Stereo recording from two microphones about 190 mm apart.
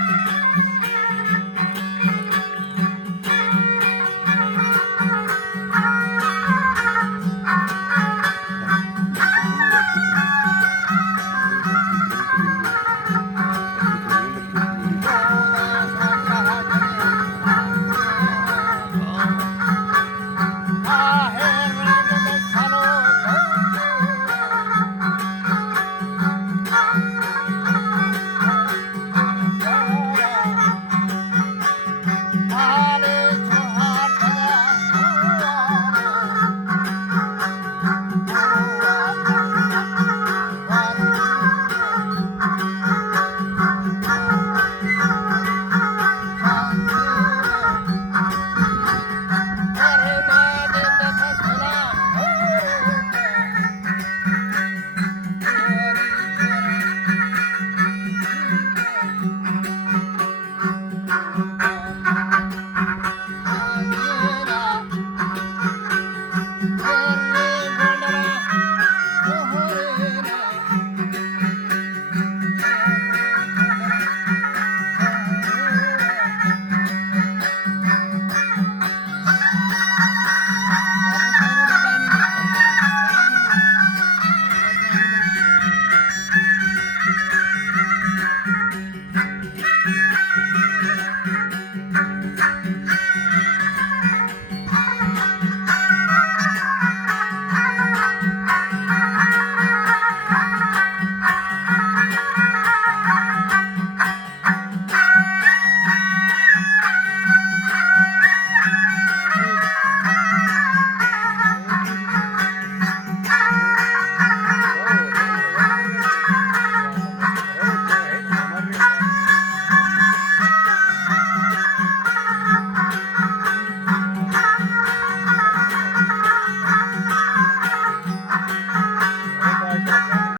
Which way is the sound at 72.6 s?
60° right (ahead or behind).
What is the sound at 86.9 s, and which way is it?
Music, 65° left (ahead or behind).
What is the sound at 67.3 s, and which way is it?
Music, centre (ahead or behind).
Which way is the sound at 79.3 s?
20° right (ahead or behind).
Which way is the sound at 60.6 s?
20° right (ahead or behind).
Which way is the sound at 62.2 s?
5° left (ahead or behind).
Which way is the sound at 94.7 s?
25° left (ahead or behind).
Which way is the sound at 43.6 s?
15° right (ahead or behind).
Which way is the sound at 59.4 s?
40° right (ahead or behind).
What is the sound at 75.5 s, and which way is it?
Music, 55° right (ahead or behind).